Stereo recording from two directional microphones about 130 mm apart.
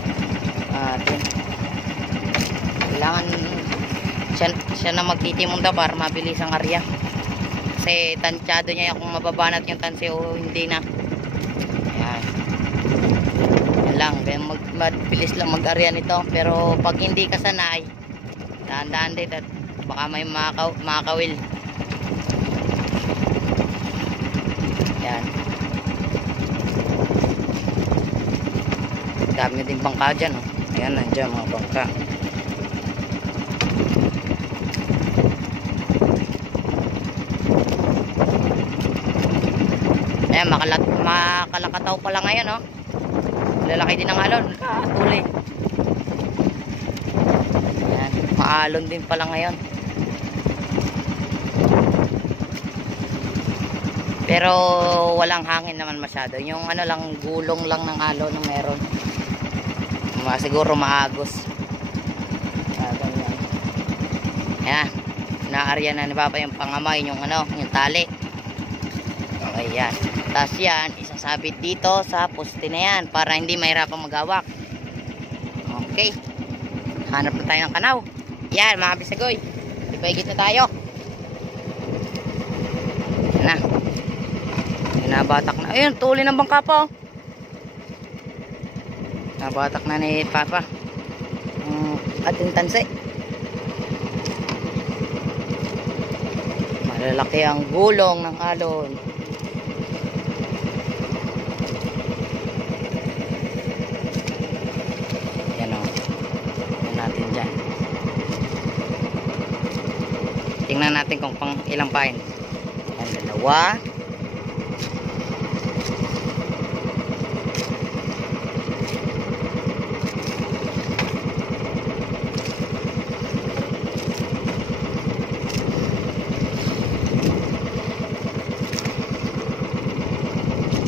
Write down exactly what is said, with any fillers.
Uh, kailangan siya, siya na magtitimunta para mabilis ang arya. Kasi tansyado niya kung mababanat yung tansi o hindi na. Ayan. Yan lang. Mag, mabilis lang mag-arya nito. Pero pag hindi ka sanay, daan-daan dito at baka may makaw, makakawil. Yan. Dami din bangka dyan. Oh. Ayan, nandiyan mga bangka. Ayan, makalat, makalakataw pa lang ngayon. Oh. Lalaki din ng alon. Ah, tuloy. Ayan, maalon din pala ngayon. Pero walang hangin naman masyado. Yung ano lang, gulong lang ng alon na meron. Siguro maagos. Ayan, naarya na ni Papa yung pangamay, yung ano, yung tali. Okay, yan. Tapos yan, isasabit dito sa poste na yan para hindi mahirapang magawak. Okay. Hanap na tayo ng kanaw. Yan, mga bisagoy. Ipaigit na tayo. Yan na. Nabatak na. Ayun, tuli ng bangka po. Nabatak na ni Papa. Um, ating tansi. Malalaki ang gulong ng alon. Yan o. Yan natin dyan. Tingnan natin kung pang ilang pain. Yan, dalawa.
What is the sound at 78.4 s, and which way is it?
Speech, 5° right (ahead or behind).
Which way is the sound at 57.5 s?
35° right (ahead or behind).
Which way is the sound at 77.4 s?
15° right (ahead or behind).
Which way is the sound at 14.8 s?
20° left (ahead or behind).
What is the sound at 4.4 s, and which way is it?
Speech, 5° left (ahead or behind).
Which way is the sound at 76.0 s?
20° right (ahead or behind).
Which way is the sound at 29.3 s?
Centre (ahead or behind).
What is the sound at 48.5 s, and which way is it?
Speech, 15° right (ahead or behind).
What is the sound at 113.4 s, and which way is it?
Speech, 10° right (ahead or behind).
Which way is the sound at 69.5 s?
Centre (ahead or behind).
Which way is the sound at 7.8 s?
10° right (ahead or behind).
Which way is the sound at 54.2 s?
5° right (ahead or behind).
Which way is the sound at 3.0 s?
20° left (ahead or behind).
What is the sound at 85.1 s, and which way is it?
Speech, 5° left (ahead or behind).